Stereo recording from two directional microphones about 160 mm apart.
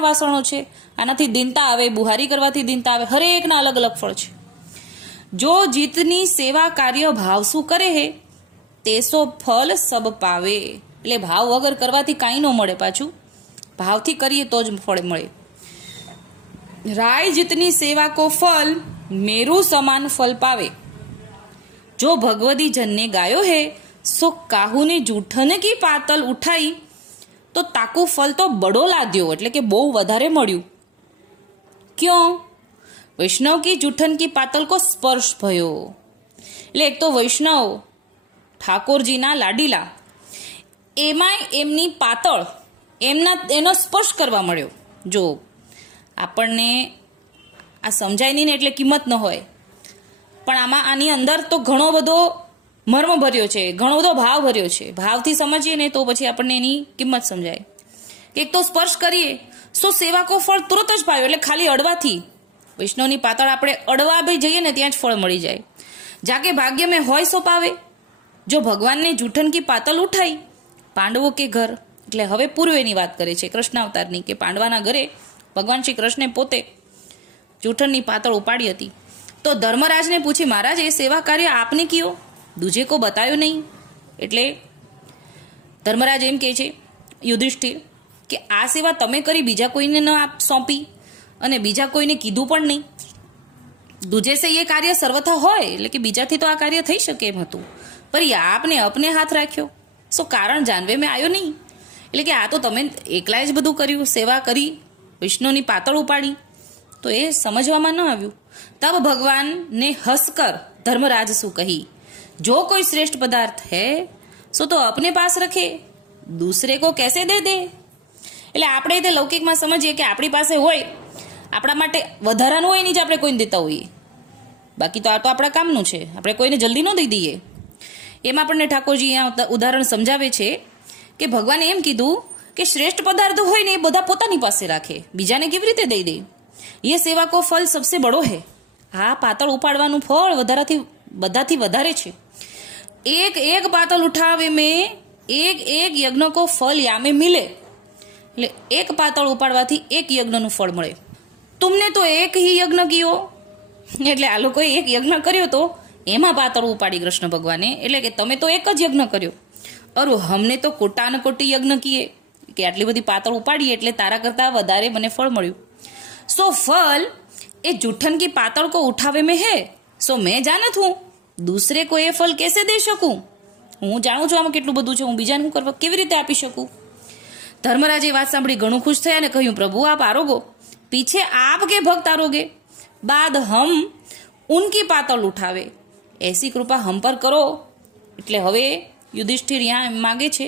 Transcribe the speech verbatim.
વાસણો છે, આનાથી દીનતા આવે, બુહારી કરવાથી દીનતા આવે, હરેકના અલગ અલગ ફળ છે. જો જીતની સેવા કાર્ય ભાવ શું કરે હે તેસો ફલ સબ પાવે. એટલે ભાવ વગર કરવાથી કાંઈ ન મળે, પાછું ભાવથી કરીએ તો જ ફળ મળે. રાય જીતની સેવા કો ફલ મેરુ સમાન ફલ પાવે. જો ભગવદી જનને ગાયો હે સો કાહુને જૂઠન કી પાતલ ઉઠાઈ તો તાકુ ફલ તો બડો લાદ્યો, એટલે કે બહુ વધારે મળ્યું. ક્यों? વૈષ્ણવ કી જૂઠન કી પાતલ કો સ્પર્શ ભયો. એટલે એક તો વૈષ્ણવ ઠાકોરજીના લાડીલા, એમાંય એમની પાતળ એમના એનો સ્પર્શ કરવા મળ્યો. જો આપણને આ સમજાય નહીં ને એટલે કિંમત ન હોય, પણ આમાં આની અંદર તો ઘણો બધો મર્મ ભર્યો છે, ઘણો બધો ભાવ ભર્યો છે. ભાવથી સમજીએ ને તો પછી આપણને એની કિંમત સમજાય. એક તો સ્પર્શ કરીએ સો સેવા કો ફળ તુરત જ પાયો, એટલે ખાલી અડવાથી વૈષ્ણવની પાતળ આપણે અડવા ભાઈ જઈએ ને ત્યાં જ ફળ મળી જાય. જાકે ભાગ્ય મેં હોય સો પાવે. જો ભગવાનને જૂઠન કી પાતલ ઉઠાઈ પાંડવો કે ઘર, એટલે હવે પૂર્વેની વાત કરે છે કૃષ્ણ અવતારની, કે પાંડવાના ઘરે ભગવાન શ્રી કૃષ્ણે પોતે જૂઠનની પાતળ ઉપાડી હતી. તો ધર્મરાજને પૂછી, મહારાજ એ સેવા કાર્ય આપને કયો, દૂજે કો બતાવ્યો નહીં. એટલે ધર્મરાજ એમ કહે છે યુધિષ્ઠિર કે આ સેવા તમે કરી, બીજા કોઈને ન આપ સોંપી અને બીજા કોઈને કીધું પણ નહીં. દૂજે સે એ કાર્ય સર્વથા હોય, એટલે કે બીજાથી તો આ કાર્ય થઈ શકે એમ હતું, પર આપને અપને હાથ રાખ્યો સો કારણ જાનવે મેં આવ્યો નહીં. એટલે કે આ તો તમે એકલાએ જ બધું કર્યું, સેવા કરી, વિષ્ણુની પાતળ ઉપાડી, તો એ સમજવામાં ન આવ્યું. તબ ભગવાન ને હસકર ધર્મરાજ શું કહી, જો કોઈ શ્રેષ્ઠ પદાર્થ હૈ સો તો અપને પાસ રખે, દૂસરે કો કેસે દે દે. એટલે આપણે તે લૌકિકમાં સમજીએ કે આપણી પાસે હોય, આપણા માટે વધારાનું હોય નહીં જ આપણે કોઈને દેતા હોઈએ, બાકી તો આ તો આપણા કામનું છે, આપણે કોઈને જલ્દી ન દઈ દઈએ. એમાં આપણને ઠાકોરજી અહીંયા ઉદાહરણ સમજાવે છે કે ભગવાને એમ કીધું કે શ્રેષ્ઠ પદાર્થ હોય ને એ બધા પોતાની પાસે રાખે, બીજાને કેવી રીતે દઈ દે. એ સેવા કો ફલ સબસે બડો હે. આ પાતળ ઉપાડવાનું ફળ વધારાથી બધાથી વધારે છે. એક એક પાતળ ઉઠાવે મેં એક એક યજ્ઞ કો ફલ યામે મિલે. એટલે એક પાતળ ઉપાડવાથી એક યજ્ઞનું ફળ મળે. તુમને તો એક હી યજ્ઞ કયો, એટલે આ લોકોએ એક યજ્ઞ કર્યો તો એમાં પાતળ ઉપાડી કૃષ્ણ ભગવાને, એટલે કે તમે તો એક જ યજ્ઞ કર્યો. અરુ હમને તો કોટાન કોટી યજ્ઞ કીએ, કે આટલી બધી પાતળ ઉપાડીએ એટલે તારા કરતાં વધારે મને ફળ મળ્યું. સો ફલ એ જૂઠન કી પાતળ કો ઉઠાવે મેં હે સો મેં જાનત હું, દૂસરે કો એ ફલ કેસે દે શકું. હું જાણું છું આમાં કેટલું બધું છે, હું બીજાને હું કરવા કેવી રીતે આપી શકું. ધર્મરાજે વાત સાંભળી ઘણું ખુશ થયા અને કહ્યું, પ્રભુ આપ આરોગો, પીછે આપ કે ભક્ત આરોગે, બાદ હમ ઉનકી પાતળ ઉઠાવે, એસી કૃપા હમ પર કરો. એટલે હવે યુધિષ્ઠિર यहाँ માગે છે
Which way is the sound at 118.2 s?
40° right (ahead or behind).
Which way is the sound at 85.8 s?
50° right (ahead or behind).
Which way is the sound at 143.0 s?
55° right (ahead or behind).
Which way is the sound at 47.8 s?
45° right (ahead or behind).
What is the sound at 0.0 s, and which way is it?
A woman's voice, 30° right (ahead or behind).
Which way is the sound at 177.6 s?
60° right (ahead or behind).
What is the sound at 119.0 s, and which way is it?
A woman's voice, 45° right (ahead or behind).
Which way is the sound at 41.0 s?
45° right (ahead or behind).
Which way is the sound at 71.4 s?
50° right (ahead or behind).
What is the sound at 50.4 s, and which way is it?
A woman's voice, 45° right (ahead or behind).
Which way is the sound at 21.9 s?
45° right (ahead or behind).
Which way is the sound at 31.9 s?
35° right (ahead or behind).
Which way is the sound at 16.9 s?
45° right (ahead or behind).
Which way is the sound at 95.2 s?
45° right (ahead or behind).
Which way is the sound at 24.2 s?
45° right (ahead or behind).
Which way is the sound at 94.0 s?
55° right (ahead or behind).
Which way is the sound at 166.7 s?
55° right (ahead or behind).